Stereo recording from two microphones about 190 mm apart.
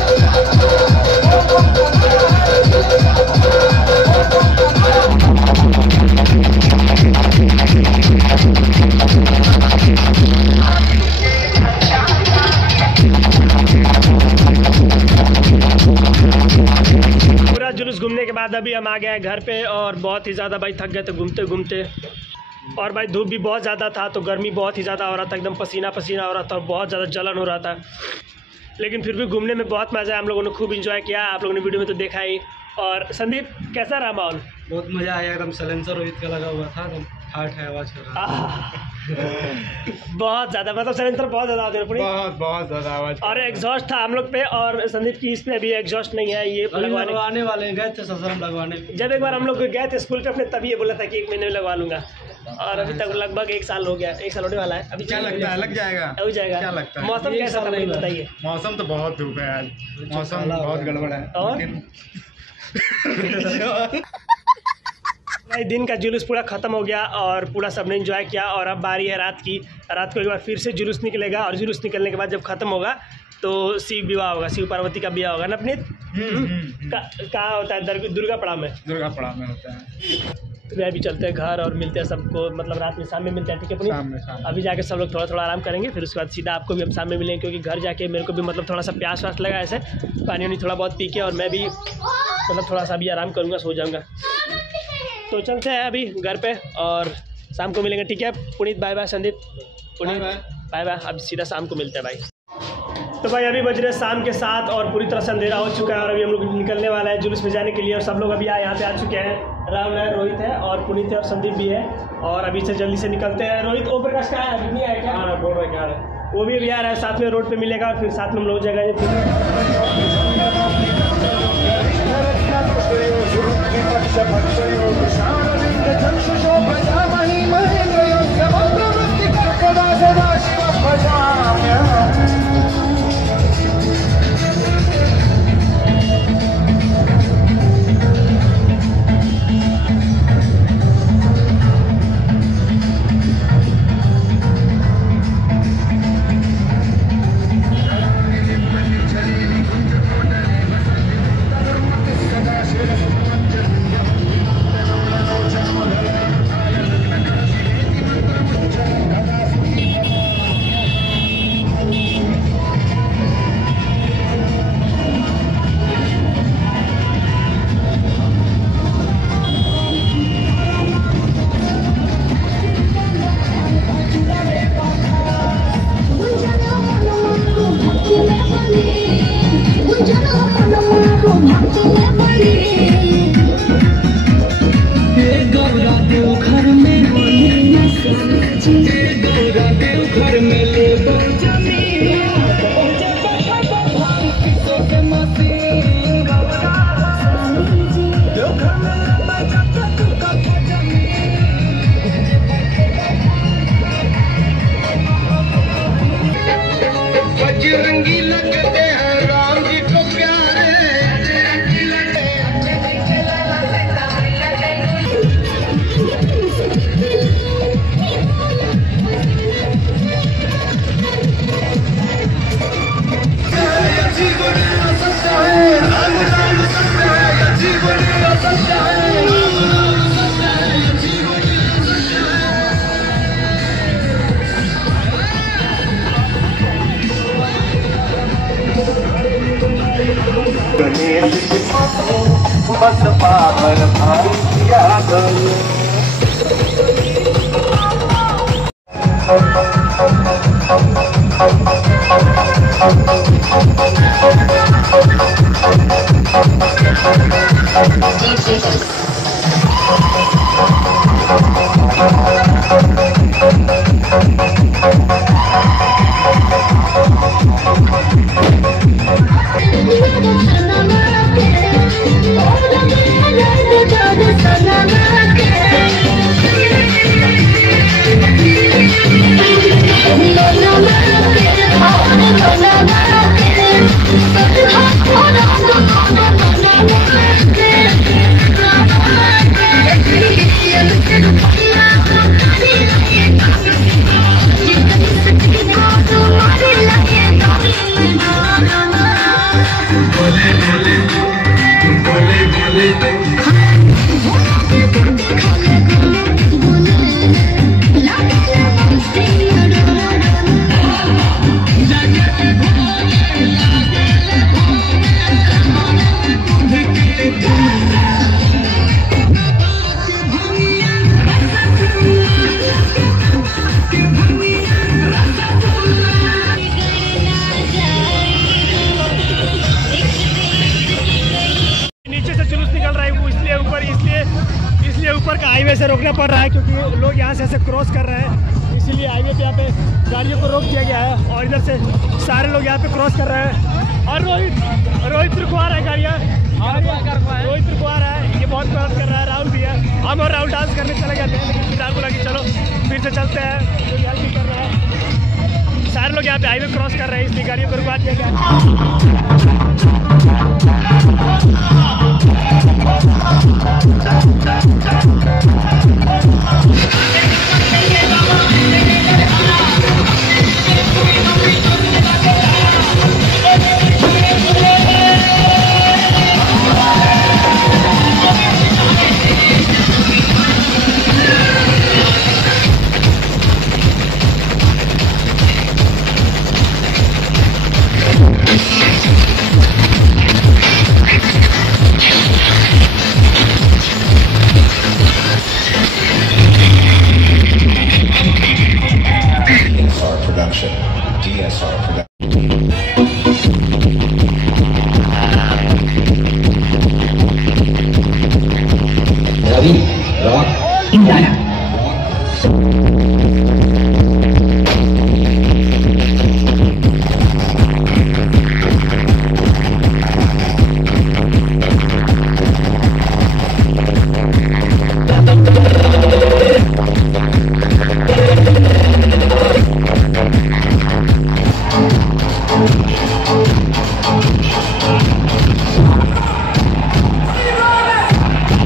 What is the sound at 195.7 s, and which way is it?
Music, 15° right (ahead or behind).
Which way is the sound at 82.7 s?
30° right (ahead or behind).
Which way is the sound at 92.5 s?
10° left (ahead or behind).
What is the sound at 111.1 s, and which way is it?
Speech, 25° right (ahead or behind).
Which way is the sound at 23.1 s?
5° left (ahead or behind).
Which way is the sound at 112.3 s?
5° left (ahead or behind).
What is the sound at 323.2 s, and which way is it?
Music, 10° right (ahead or behind).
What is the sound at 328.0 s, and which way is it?
Music, 35° left (ahead or behind).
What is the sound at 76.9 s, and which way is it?
A man's voice, 15° right (ahead or behind).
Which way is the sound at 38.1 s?
10° right (ahead or behind).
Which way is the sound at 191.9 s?
45° right (ahead or behind).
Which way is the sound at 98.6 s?
15° right (ahead or behind).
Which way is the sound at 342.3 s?
60° left (ahead or behind).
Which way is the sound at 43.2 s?
10° right (ahead or behind).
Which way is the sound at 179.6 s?
25° right (ahead or behind).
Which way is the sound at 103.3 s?
Centre (ahead or behind).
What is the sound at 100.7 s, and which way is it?
A man's voice, 5° left (ahead or behind).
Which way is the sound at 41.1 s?
20° right (ahead or behind).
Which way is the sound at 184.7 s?
65° right (ahead or behind).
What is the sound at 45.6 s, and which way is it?
A man's voice, 5° left (ahead or behind).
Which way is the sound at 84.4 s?
15° right (ahead or behind).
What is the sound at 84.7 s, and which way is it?
A man's voice, centre (ahead or behind).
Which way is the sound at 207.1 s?
60° right (ahead or behind).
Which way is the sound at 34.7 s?
10° left (ahead or behind).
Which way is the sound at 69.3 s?
5° right (ahead or behind).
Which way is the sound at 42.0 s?
20° left (ahead or behind).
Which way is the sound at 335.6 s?
60° left (ahead or behind).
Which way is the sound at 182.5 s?
55° right (ahead or behind).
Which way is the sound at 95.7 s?
5° left (ahead or behind).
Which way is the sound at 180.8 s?
10° right (ahead or behind).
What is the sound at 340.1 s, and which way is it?
Vehicle, 20° left (ahead or behind).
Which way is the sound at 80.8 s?
Centre (ahead or behind).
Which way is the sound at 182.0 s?
40° right (ahead or behind).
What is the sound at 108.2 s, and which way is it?
A man's voice, 15° right (ahead or behind).